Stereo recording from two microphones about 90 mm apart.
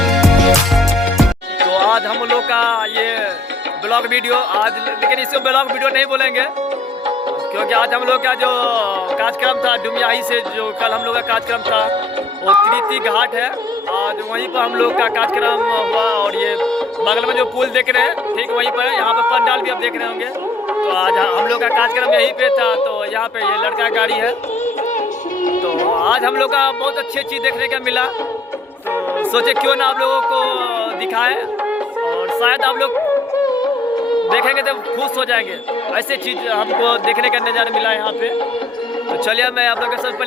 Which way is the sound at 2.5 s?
15° right (ahead or behind).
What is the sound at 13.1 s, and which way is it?
Speech, 15° right (ahead or behind).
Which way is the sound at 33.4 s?
45° left (ahead or behind).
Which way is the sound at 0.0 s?
Centre (ahead or behind).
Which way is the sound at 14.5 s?
20° right (ahead or behind).